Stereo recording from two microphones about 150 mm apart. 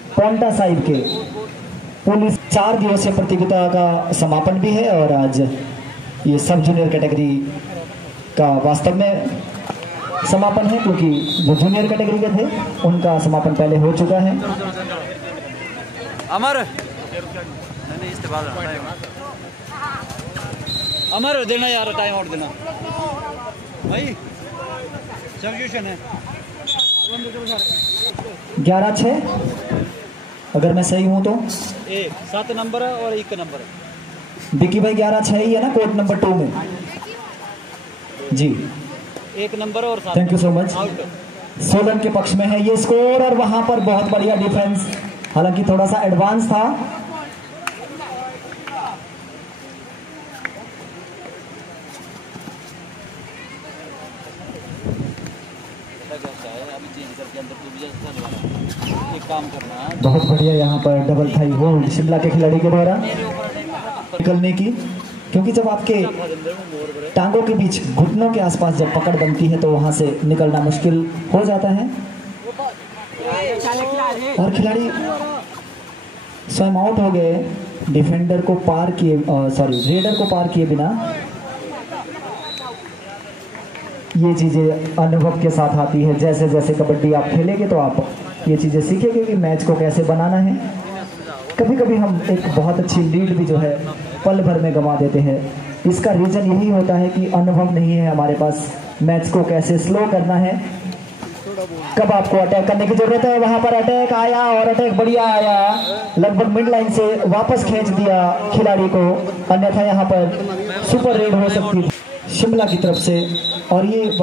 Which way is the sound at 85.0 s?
15° right (ahead or behind).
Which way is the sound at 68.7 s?
40° right (ahead or behind).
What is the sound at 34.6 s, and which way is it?
A man's voice, 45° right (ahead or behind).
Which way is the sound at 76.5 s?
50° right (ahead or behind).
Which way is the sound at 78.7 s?
40° right (ahead or behind).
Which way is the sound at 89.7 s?
Centre (ahead or behind).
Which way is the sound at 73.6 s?
35° right (ahead or behind).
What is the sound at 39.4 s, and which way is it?
A man's voice, 50° right (ahead or behind).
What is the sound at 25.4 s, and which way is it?
Speech, 90° right.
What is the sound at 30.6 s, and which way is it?
A man's voice, 45° right (ahead or behind).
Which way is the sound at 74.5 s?
55° right (ahead or behind).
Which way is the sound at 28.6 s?
35° right (ahead or behind).